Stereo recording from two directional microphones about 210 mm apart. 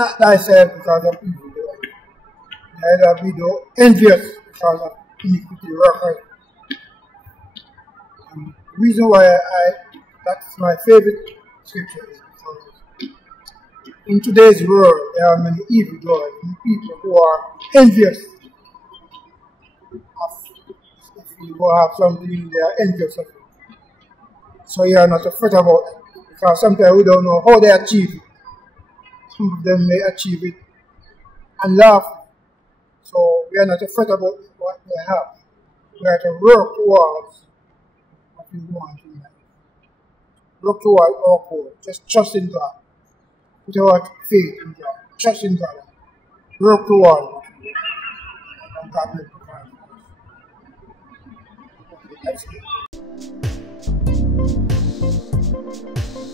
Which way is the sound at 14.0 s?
5° right (ahead or behind).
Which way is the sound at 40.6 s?
5° right (ahead or behind).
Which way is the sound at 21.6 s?
5° right (ahead or behind).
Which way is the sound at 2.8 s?
5° right (ahead or behind).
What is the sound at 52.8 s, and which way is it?
Music, centre (ahead or behind).